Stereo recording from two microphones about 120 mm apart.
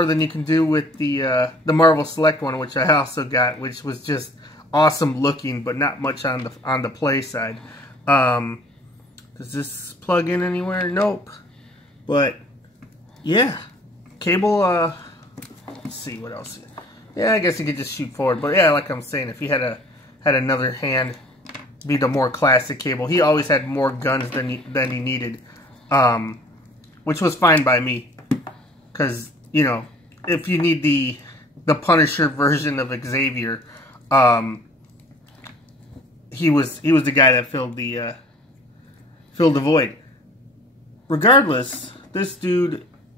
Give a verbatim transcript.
than you can do with the uh, the Marvel Select one, which I also got, which was just awesome looking, but not much on the on the play side. Um, does this plug in anywhere? Nope. But yeah, cable. Uh, let's see what else. Yeah, I guess you could just shoot forward. But yeah, like I'm saying, if he had a had another hand, be the more classic cable. He always had more guns than he, than he needed, um, which was fine by me, because you know, if you need the the Punisher version of Xavier, um, he was he was the guy that filled the uh, filled the void. Regardless, this dude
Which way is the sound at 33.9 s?
25° left (ahead or behind).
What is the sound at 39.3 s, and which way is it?
Speech, 40° left (ahead or behind).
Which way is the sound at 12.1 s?
35° left (ahead or behind).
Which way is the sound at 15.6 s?
30° left (ahead or behind).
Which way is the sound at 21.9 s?
30° left (ahead or behind).